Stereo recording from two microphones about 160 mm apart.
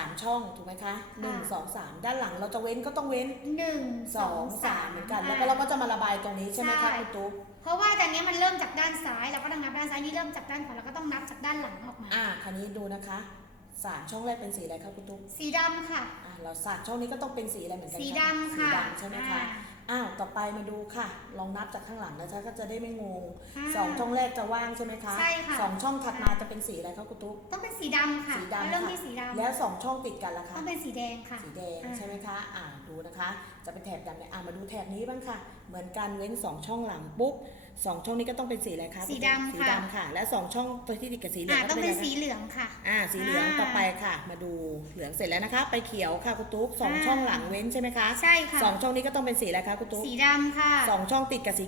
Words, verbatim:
ามช่องถูกไหมคะหนึ่งสองสามด้านหลังเราจะเว้นก็ต้องเว้นหนึ่งสองสามเหมือนกันแล้วก็เราก็จะมาระบายตรงนี้ใช่ไหมคะคุณตุ๊กเพราะว่าตอนนี้มันเริ่มจากด้านซ้ายเราก็ต้องนับด้านซ้ายนี่เริ่มจากด้านขวาเราก็ต้องนับจากด้านหลังออกมาอ่าคราวนี้ดูนะคะสามช่องแรกเป็นสีอะไรคะคุณตุ๊กสีดำค่ะอ่าเราสามช่องนี้ก็ต้องเป็นสีอะไรเหมือนกันสีดำค่ะสีดำใช่ไหมคะอ้าวต่อไปมาดูค่ะลองนับจากข้างหลังนะจ๊ะก็จะได้ไม่งงสองช่องแรกจะว่างใช่ไหมคะใช่ค่ะสองช่องถัดมาจะเป็นสีอะไรคะคุณตุ๊กต้องเป็นสีดำค่ะสีดำเริ่มที่สีดำแล้วสองช่องติดกันล่ะคะต้องเป็นสีแดงค่ะสีแดงใช่ไหมคะอ่าดูนะคะจะเป็นแถบดำเนี่ยอ่ามาดูแถบนี้บ้างค่ะเหมือนกันเว้นสองช่องหลังปุ๊บสองช่องนี้ก็ต้องเป็นสีอะไรคะสีดำค่ะสีดำค่ะและสองช่องตัวที่ติดกับสีเหลืองต้องเป็นสีเหลืองค่ะอ่าสีเหลืองต่อไปค่ะมาดูเหลืองเสร็จแล้วนะคะไปเขียวค่ะคุณตุ๊กสองช่องหลังเว้นใช่ไหมคะใช่ค่ะสองช่องนี้ก็ต้องเป็นสีอะไรคะคุณตุ๊กสีดำค่ะสองช่องติดกับสี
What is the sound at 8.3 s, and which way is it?
A woman's voice, 35° left (ahead or behind).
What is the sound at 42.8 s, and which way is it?
A woman's voice, 55° right (ahead or behind).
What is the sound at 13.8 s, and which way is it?
A woman's voice, 30° right (ahead or behind).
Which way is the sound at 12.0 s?
30° right (ahead or behind).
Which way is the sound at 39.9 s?
50° right (ahead or behind).